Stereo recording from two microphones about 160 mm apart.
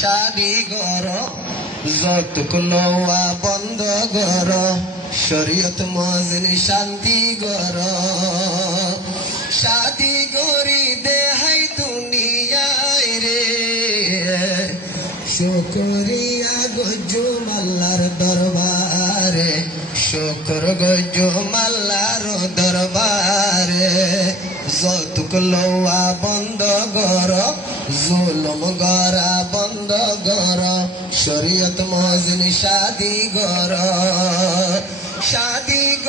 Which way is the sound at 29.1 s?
25° right (ahead or behind).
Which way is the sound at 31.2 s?
30° right (ahead or behind).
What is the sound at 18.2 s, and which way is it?
Music, 60° left (ahead or behind).